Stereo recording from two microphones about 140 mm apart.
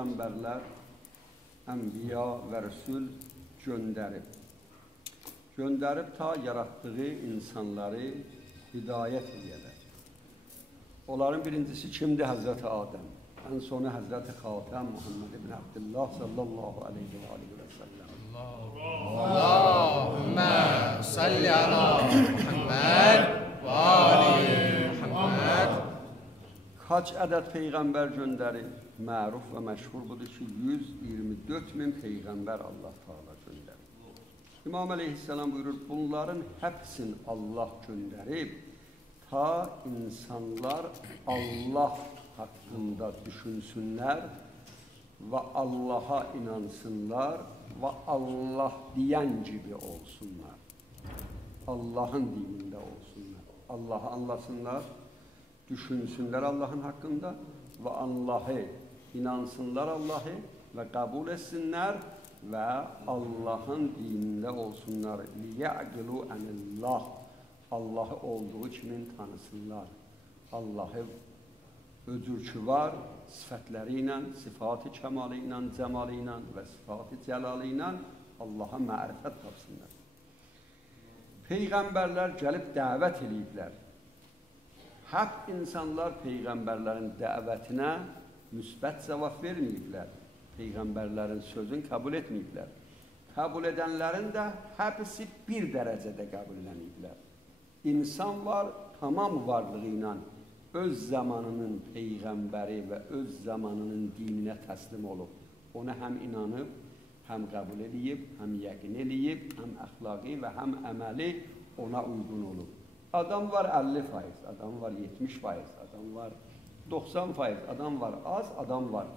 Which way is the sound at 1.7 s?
15° right (ahead or behind).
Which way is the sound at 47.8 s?
15° right (ahead or behind).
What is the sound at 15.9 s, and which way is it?
A man's voice, 15° right (ahead or behind).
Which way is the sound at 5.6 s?
10° right (ahead or behind).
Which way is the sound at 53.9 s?
10° right (ahead or behind).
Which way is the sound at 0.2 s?
15° right (ahead or behind).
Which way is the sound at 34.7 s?
10° right (ahead or behind).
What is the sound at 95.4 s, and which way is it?
A man's voice, 10° right (ahead or behind).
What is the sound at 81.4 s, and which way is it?
A man's voice, 10° right (ahead or behind).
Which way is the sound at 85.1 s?
10° right (ahead or behind).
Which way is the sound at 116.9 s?
10° right (ahead or behind).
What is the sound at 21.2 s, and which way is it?
Speech, 10° left (ahead or behind).